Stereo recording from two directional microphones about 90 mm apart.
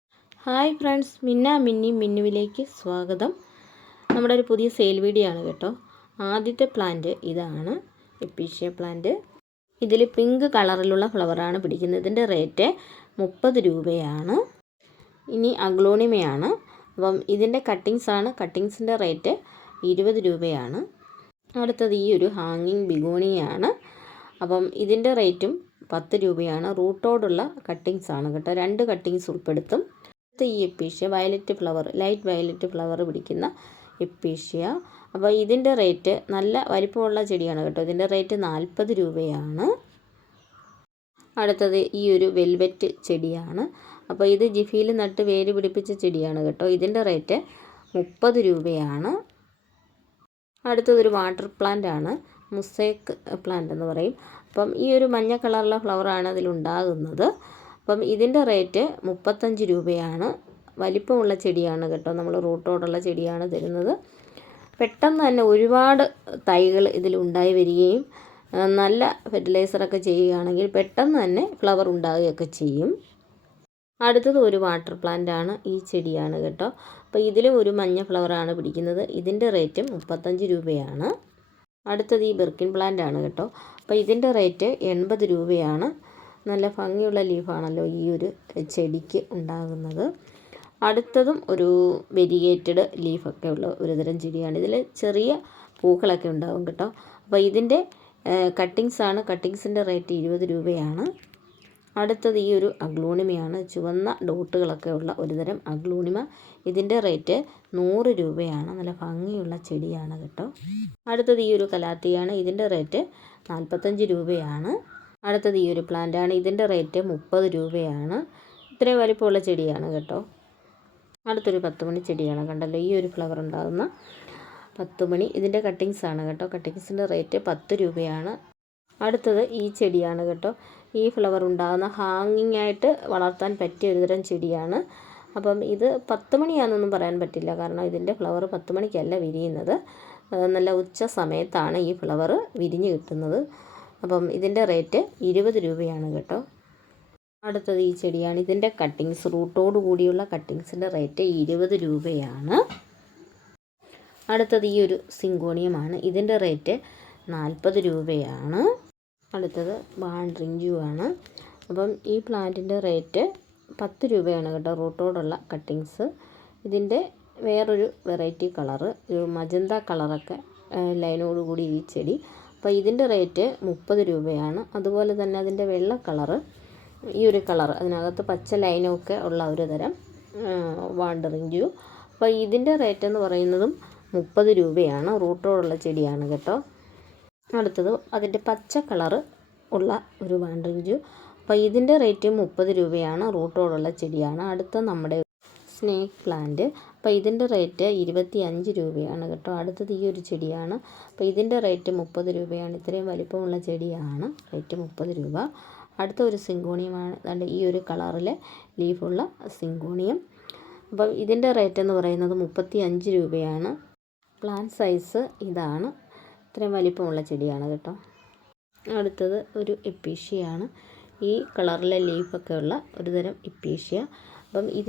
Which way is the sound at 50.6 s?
30° left (ahead or behind).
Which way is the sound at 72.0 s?
40° left (ahead or behind).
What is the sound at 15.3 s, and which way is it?
A woman's voice, 25° left (ahead or behind).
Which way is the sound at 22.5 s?
20° left (ahead or behind).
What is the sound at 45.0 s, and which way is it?
Speech, 30° left (ahead or behind).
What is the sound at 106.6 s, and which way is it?
Speech, 35° left (ahead or behind).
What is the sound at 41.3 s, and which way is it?
Speech, 30° left (ahead or behind).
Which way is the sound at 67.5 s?
20° left (ahead or behind).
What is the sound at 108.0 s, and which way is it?
A woman's voice, 30° left (ahead or behind).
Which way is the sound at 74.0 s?
20° left (ahead or behind).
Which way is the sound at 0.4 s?
25° left (ahead or behind).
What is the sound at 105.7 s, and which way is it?
Speech, 10° left (ahead or behind).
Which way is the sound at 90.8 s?
25° left (ahead or behind).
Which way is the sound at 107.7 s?
10° left (ahead or behind).